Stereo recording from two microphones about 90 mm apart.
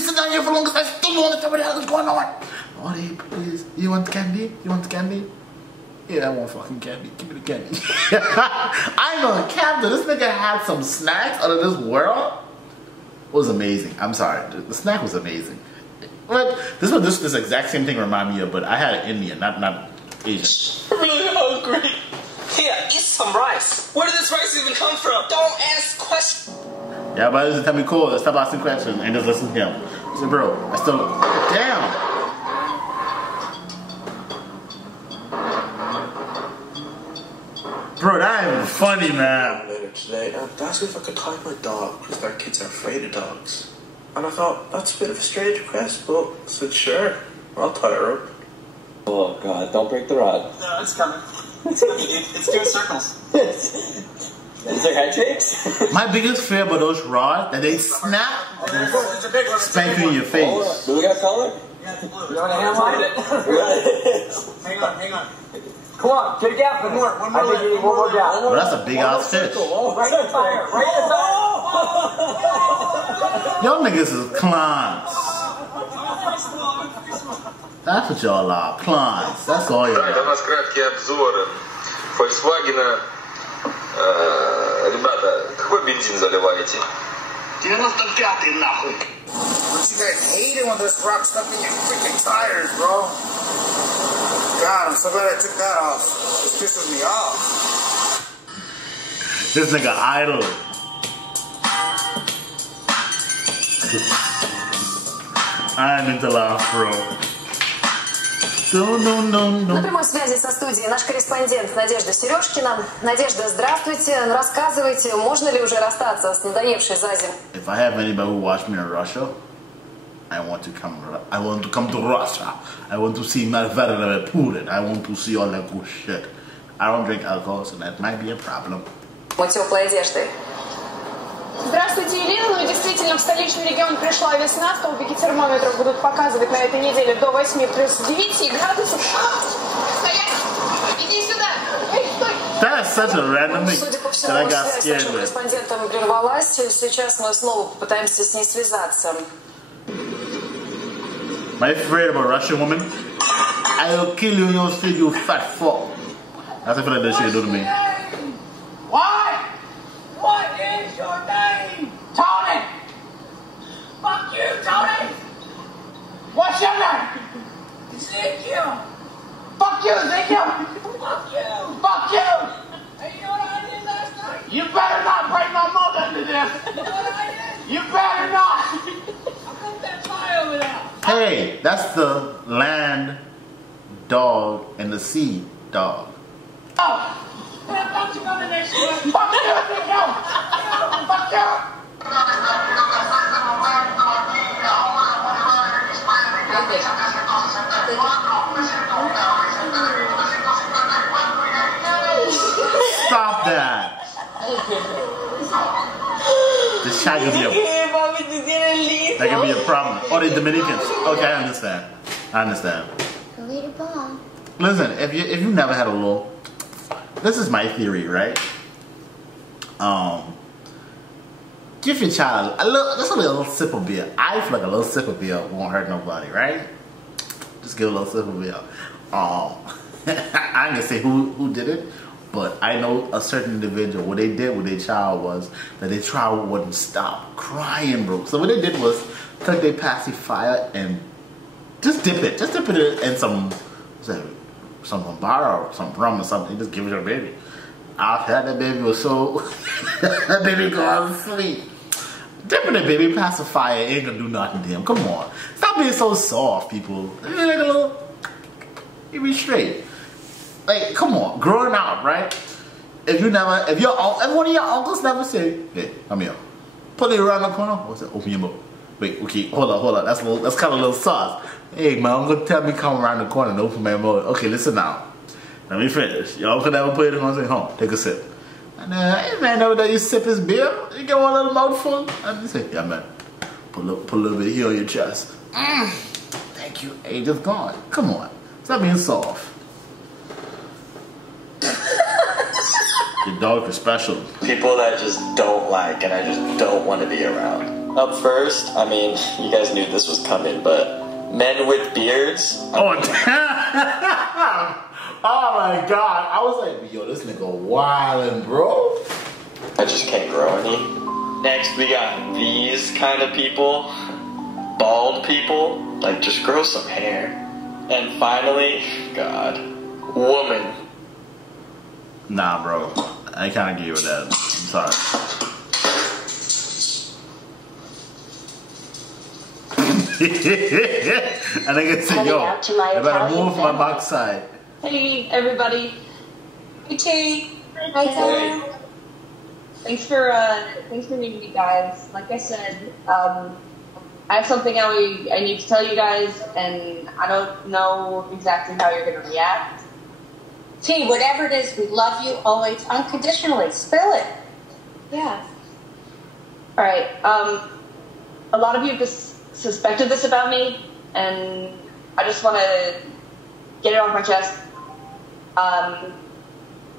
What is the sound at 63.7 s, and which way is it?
Speech, 50° right (ahead or behind).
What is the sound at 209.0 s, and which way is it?
Speech, 15° right (ahead or behind).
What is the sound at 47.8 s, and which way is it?
A man's voice, 10° right (ahead or behind).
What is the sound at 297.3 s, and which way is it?
A woman's voice, 15° right (ahead or behind).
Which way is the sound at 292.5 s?
55° right (ahead or behind).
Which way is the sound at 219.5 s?
10° right (ahead or behind).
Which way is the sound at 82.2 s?
25° left (ahead or behind).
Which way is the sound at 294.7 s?
55° right (ahead or behind).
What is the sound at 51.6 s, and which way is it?
Speech, 25° right (ahead or behind).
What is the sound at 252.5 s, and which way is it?
A man's voice, 15° right (ahead or behind).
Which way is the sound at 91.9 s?
50° right (ahead or behind).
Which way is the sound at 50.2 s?
45° right (ahead or behind).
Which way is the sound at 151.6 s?
10° right (ahead or behind).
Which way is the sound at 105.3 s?
10° right (ahead or behind).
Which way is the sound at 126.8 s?
15° right (ahead or behind).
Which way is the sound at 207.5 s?
55° right (ahead or behind).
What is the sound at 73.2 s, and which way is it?
A man's voice, 10° right (ahead or behind).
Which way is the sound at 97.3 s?
50° right (ahead or behind).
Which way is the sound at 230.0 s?
20° right (ahead or behind).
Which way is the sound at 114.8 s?
45° right (ahead or behind).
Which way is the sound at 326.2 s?
55° right (ahead or behind).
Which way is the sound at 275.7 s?
15° right (ahead or behind).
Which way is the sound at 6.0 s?
10° right (ahead or behind).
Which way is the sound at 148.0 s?
55° right (ahead or behind).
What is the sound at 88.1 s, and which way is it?
Speech, 50° right (ahead or behind).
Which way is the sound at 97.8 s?
45° right (ahead or behind).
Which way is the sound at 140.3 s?
10° right (ahead or behind).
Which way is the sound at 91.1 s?
10° left (ahead or behind).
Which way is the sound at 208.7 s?
55° right (ahead or behind).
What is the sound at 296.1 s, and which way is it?
Speech, 55° right (ahead or behind).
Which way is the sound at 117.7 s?
10° right (ahead or behind).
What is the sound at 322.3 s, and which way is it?
Speech, 10° right (ahead or behind).